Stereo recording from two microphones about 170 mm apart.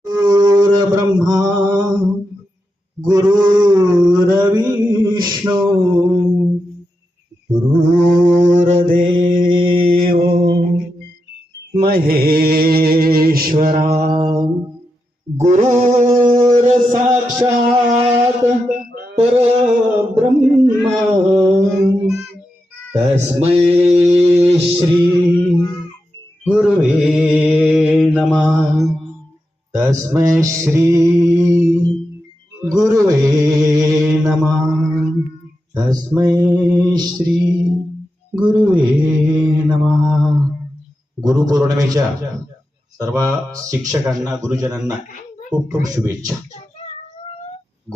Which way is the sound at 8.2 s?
45° right (ahead or behind).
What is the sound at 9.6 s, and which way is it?
Mantra, 65° right (ahead or behind).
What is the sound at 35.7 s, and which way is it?
Speech, 20° right (ahead or behind).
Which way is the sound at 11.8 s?
65° right (ahead or behind).